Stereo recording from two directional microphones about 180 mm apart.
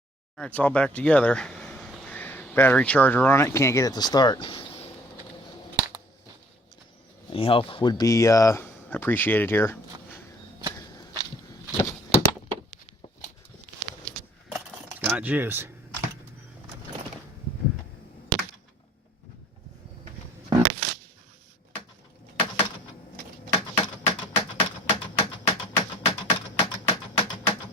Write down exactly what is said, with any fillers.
Alright, it's all back together. Battery charger on it, can't get it to start. Any help would be uh, appreciated here. Got juice.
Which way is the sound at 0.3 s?
5° left (ahead or behind).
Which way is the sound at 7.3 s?
30° left (ahead or behind).